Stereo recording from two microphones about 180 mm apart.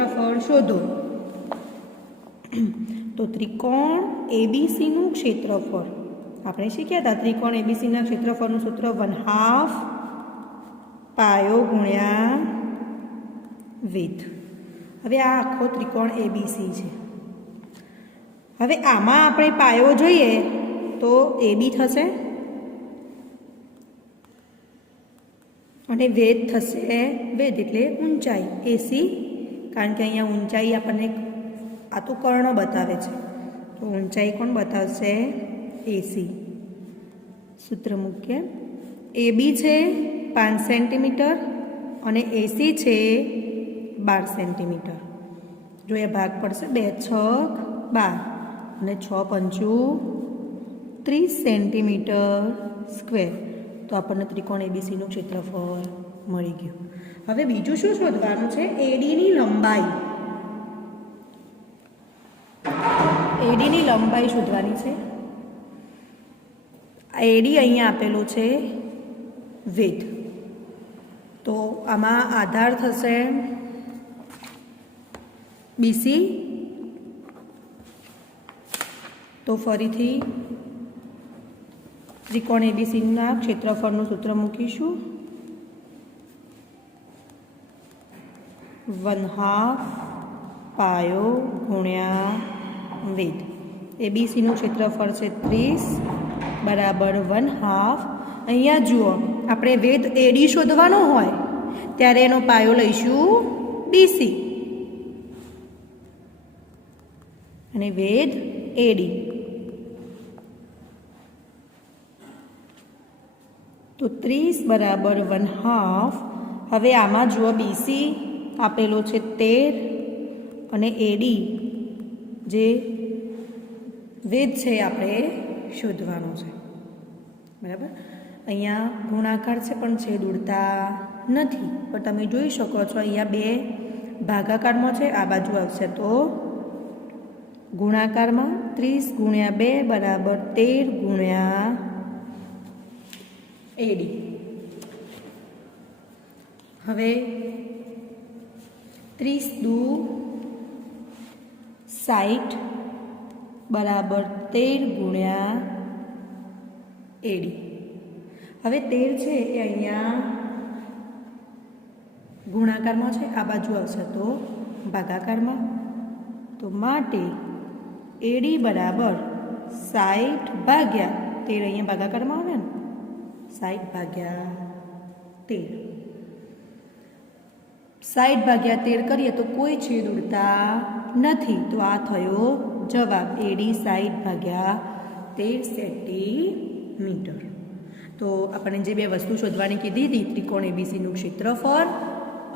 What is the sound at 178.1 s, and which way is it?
Speech, 45° left (ahead or behind).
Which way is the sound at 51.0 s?
40° left (ahead or behind).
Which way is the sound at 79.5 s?
45° left (ahead or behind).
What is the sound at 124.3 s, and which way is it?
A woman's voice, 45° left (ahead or behind).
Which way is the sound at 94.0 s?
40° left (ahead or behind).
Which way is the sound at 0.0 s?
60° left (ahead or behind).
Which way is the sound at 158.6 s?
45° left (ahead or behind).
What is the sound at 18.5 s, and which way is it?
A woman's voice, 45° left (ahead or behind).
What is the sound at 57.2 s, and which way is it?
A woman's voice, 70° left (ahead or behind).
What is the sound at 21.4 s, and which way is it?
A woman's voice, 50° left (ahead or behind).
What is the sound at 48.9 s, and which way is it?
A woman's voice, 35° left (ahead or behind).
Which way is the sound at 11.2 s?
45° left (ahead or behind).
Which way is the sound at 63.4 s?
40° left (ahead or behind).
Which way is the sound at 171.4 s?
40° left (ahead or behind).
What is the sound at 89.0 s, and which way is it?
A woman's voice, 35° left (ahead or behind).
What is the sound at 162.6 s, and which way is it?
A woman's voice, 50° left (ahead or behind).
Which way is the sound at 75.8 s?
65° left (ahead or behind).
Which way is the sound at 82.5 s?
45° left (ahead or behind).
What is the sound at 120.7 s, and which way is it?
A woman's voice, 35° left (ahead or behind).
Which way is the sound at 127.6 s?
65° left (ahead or behind).